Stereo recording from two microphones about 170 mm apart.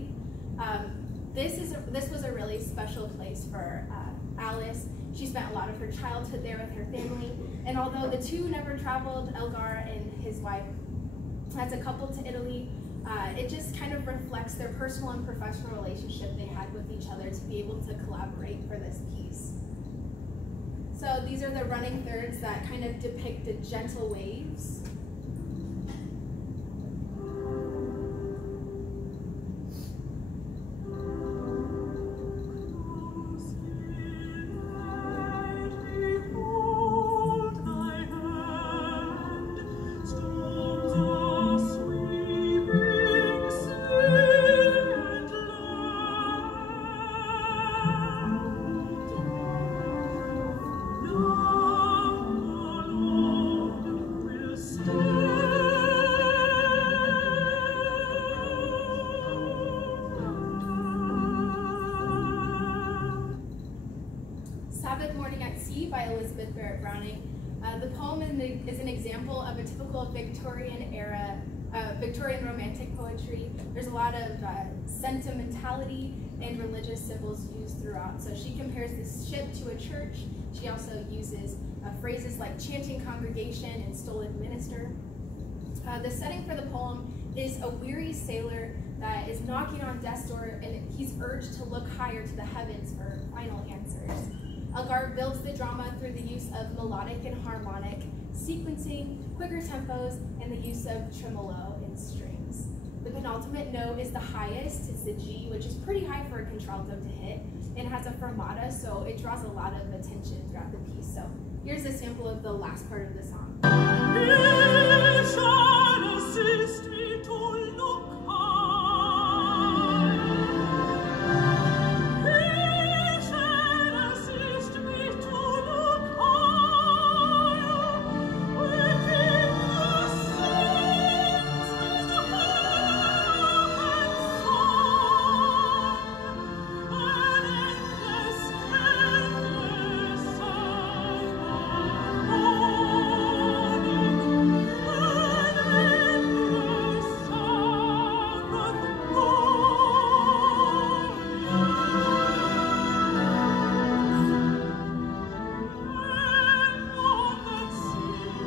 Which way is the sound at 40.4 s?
20° left (ahead or behind).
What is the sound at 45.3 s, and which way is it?
Music, 20° left (ahead or behind).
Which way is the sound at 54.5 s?
20° left (ahead or behind).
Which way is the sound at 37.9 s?
25° left (ahead or behind).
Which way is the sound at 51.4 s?
20° left (ahead or behind).